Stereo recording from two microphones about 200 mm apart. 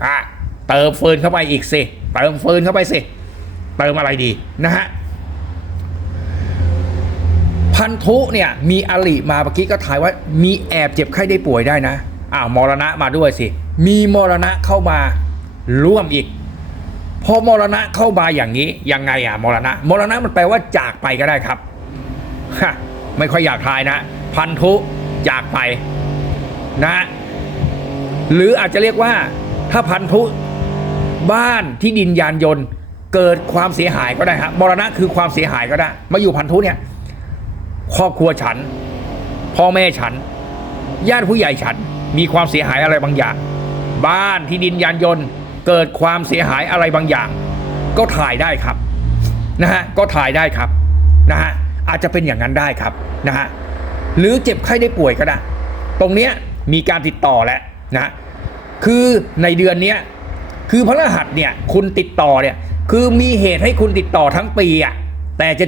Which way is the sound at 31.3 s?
10° right (ahead or behind).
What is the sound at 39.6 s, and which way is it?
Speech, 5° right (ahead or behind).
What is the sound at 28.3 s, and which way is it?
Speech, 10° right (ahead or behind).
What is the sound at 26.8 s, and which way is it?
Speech, 5° right (ahead or behind).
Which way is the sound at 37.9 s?
10° right (ahead or behind).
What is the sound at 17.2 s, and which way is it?
Speech, 15° right (ahead or behind).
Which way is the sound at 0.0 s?
5° right (ahead or behind).